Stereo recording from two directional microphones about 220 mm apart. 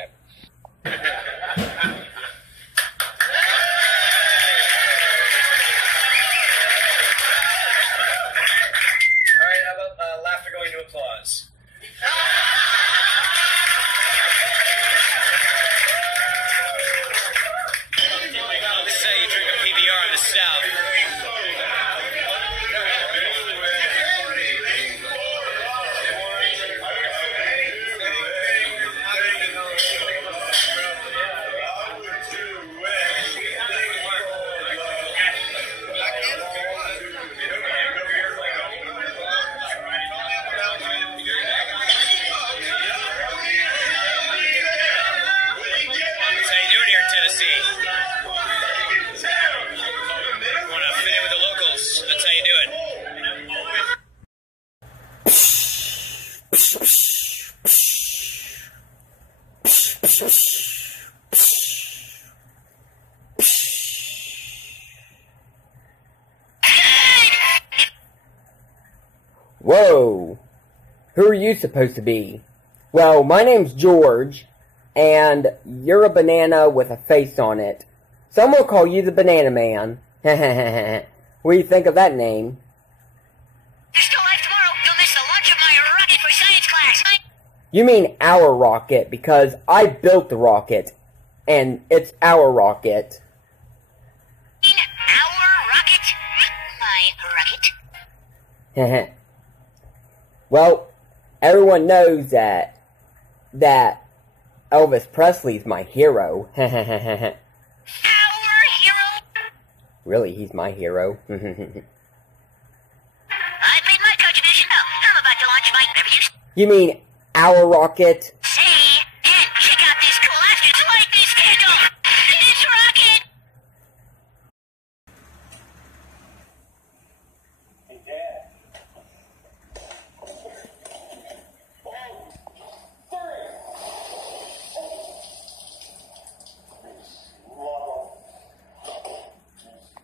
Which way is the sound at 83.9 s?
45° left (ahead or behind).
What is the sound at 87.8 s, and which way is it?
Speech, 15° left (ahead or behind).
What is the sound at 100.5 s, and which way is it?
Speech, 20° left (ahead or behind).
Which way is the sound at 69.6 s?
15° left (ahead or behind).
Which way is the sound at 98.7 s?
10° left (ahead or behind).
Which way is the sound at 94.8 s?
50° left (ahead or behind).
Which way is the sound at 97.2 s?
45° left (ahead or behind).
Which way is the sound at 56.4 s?
30° left (ahead or behind).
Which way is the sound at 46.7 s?
5° left (ahead or behind).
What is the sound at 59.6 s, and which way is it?
Beatboxing, 30° left (ahead or behind).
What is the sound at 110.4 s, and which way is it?
Speech, 10° left (ahead or behind).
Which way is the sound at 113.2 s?
50° left (ahead or behind).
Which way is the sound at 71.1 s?
10° left (ahead or behind).